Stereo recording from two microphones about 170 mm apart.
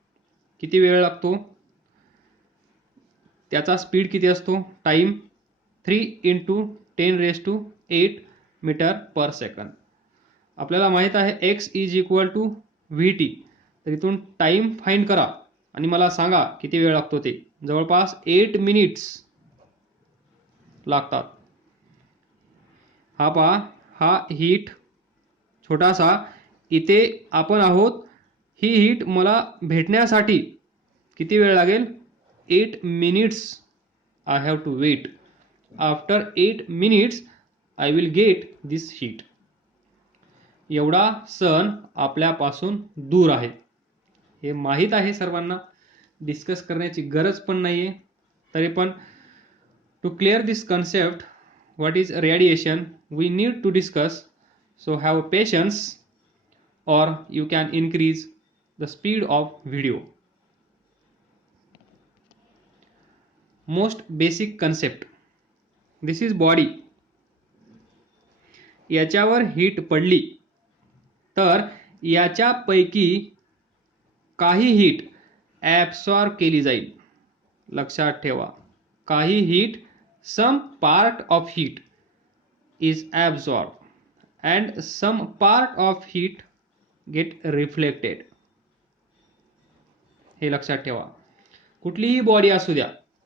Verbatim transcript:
किती वेळ लागतो, त्याचा स्पीड किती असतो, time three into ten raise to eight metre per second. आपल्याला माहित आहे x is equal to V T. तर इथून टाइम फाइंड करा आणि मला सांगा किती वेळ लागतो ते. जवळपास एट मिनिट्स लागतात. हा पहा, हा हीट छोटासा, इथे आपण आहोत. ही हीट मला भेटण्यासाठी किती वेळ लागेल, eight minutes I have to weight. After eight minutes I will get this heat. एवढा सन आपल्यापासून दूर आहे, हे माहीत आहे सर्वांना, डिस्कस करण्याची गरज पण नाही आहे. तरी पण to clear this concept what is radiation we need to discuss. So have patience or you can increase the speed of video. Most basic concept, this is body. याच्यावर हीट पडली तर याच्यापैकी काही हीट ॲब्सॉर्ब केली जाईल. लक्षात ठेवा, काही heat, some part of heat is absorbed and some part of heat get reflected. हे लक्षात ठेवा. कुठलीही बॉडी असू द्या,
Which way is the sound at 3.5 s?
50° right (ahead or behind).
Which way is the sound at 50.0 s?
50° right (ahead or behind).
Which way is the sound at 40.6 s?
45° right (ahead or behind).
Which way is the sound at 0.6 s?
50° right (ahead or behind).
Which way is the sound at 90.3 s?
50° right (ahead or behind).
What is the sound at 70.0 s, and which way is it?
Speech, 55° right (ahead or behind).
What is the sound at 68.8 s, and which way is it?
Speech, 50° right (ahead or behind).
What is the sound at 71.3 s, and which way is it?
Speech, 50° right (ahead or behind).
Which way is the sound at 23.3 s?
60° right (ahead or behind).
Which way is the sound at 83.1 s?
50° right (ahead or behind).